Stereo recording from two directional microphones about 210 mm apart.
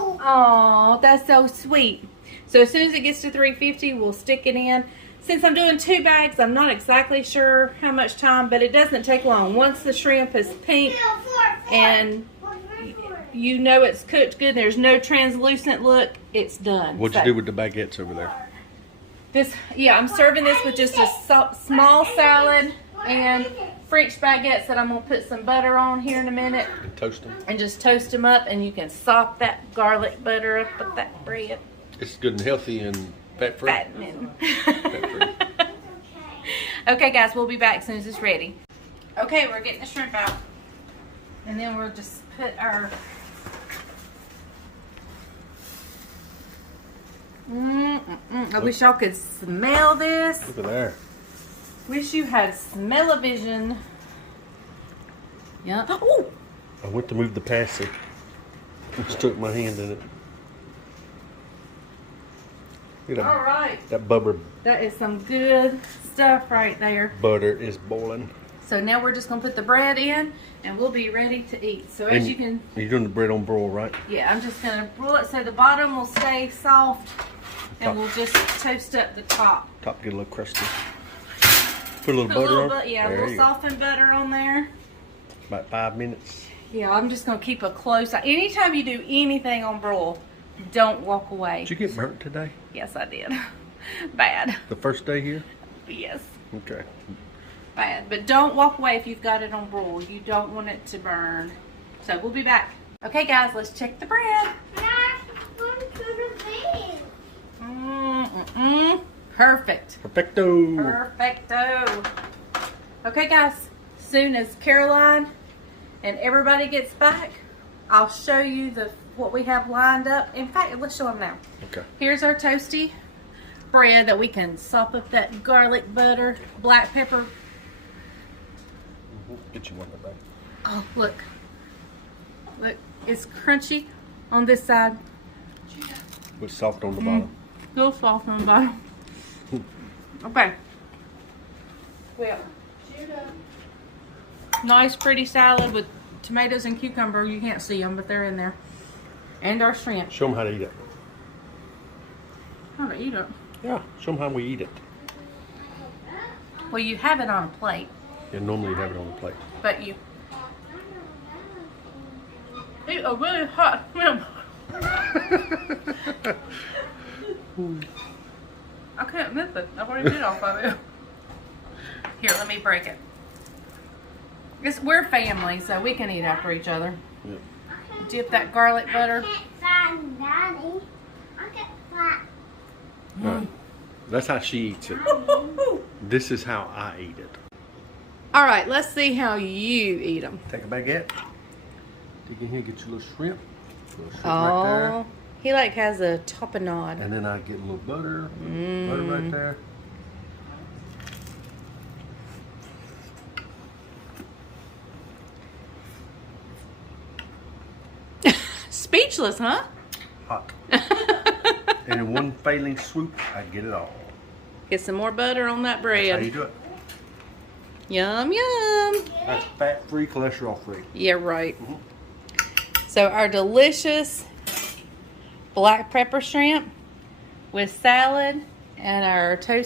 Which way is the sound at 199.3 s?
25° right (ahead or behind).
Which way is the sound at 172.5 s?
10° right (ahead or behind).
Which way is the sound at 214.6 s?
5° right (ahead or behind).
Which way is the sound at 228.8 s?
20° right (ahead or behind).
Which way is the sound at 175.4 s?
10° left (ahead or behind).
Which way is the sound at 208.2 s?
5° right (ahead or behind).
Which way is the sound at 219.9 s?
15° right (ahead or behind).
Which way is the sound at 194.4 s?
20° right (ahead or behind).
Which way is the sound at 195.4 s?
5° right (ahead or behind).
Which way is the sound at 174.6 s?
5° right (ahead or behind).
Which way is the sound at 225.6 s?
Centre (ahead or behind).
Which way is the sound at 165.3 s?
Centre (ahead or behind).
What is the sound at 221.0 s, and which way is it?
Speech, centre (ahead or behind).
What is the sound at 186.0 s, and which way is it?
A woman's voice, centre (ahead or behind).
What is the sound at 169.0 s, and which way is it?
A woman's voice, 10° right (ahead or behind).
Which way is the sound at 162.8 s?
Centre (ahead or behind).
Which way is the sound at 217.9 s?
Centre (ahead or behind).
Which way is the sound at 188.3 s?
5° right (ahead or behind).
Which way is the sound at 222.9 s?
Centre (ahead or behind).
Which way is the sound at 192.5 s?
20° right (ahead or behind).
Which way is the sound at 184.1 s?
Centre (ahead or behind).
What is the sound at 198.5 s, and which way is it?
Speech, 5° right (ahead or behind).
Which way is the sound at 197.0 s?
20° right (ahead or behind).